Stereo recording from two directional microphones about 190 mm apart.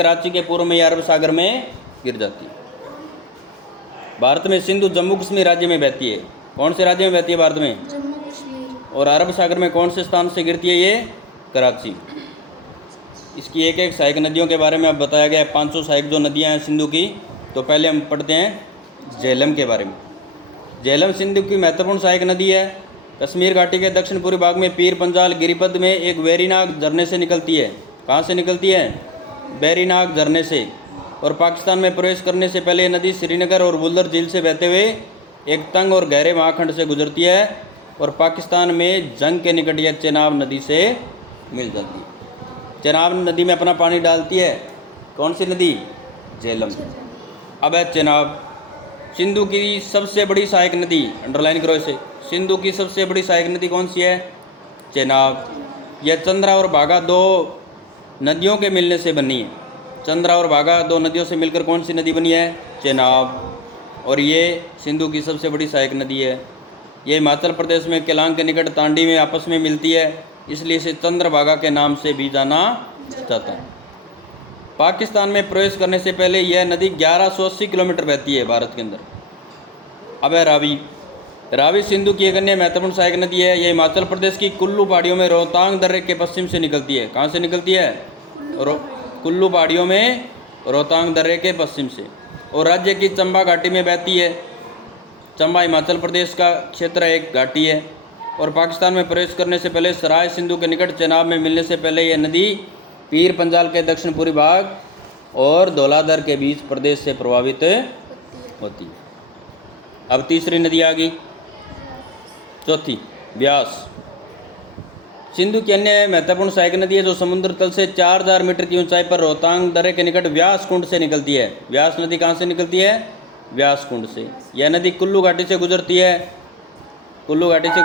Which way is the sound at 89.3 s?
30° left (ahead or behind).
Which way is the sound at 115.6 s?
25° left (ahead or behind).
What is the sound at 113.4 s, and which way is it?
A man's voice, 25° left (ahead or behind).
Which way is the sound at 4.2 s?
25° left (ahead or behind).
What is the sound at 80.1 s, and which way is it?
A man's voice, 30° left (ahead or behind).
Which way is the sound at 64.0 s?
30° left (ahead or behind).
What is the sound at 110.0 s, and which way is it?
A man's voice, 20° left (ahead or behind).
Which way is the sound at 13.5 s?
30° left (ahead or behind).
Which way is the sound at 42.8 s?
25° left (ahead or behind).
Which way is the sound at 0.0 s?
30° left (ahead or behind).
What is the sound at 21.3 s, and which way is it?
A man's voice, 25° left (ahead or behind).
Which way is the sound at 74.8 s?
30° left (ahead or behind).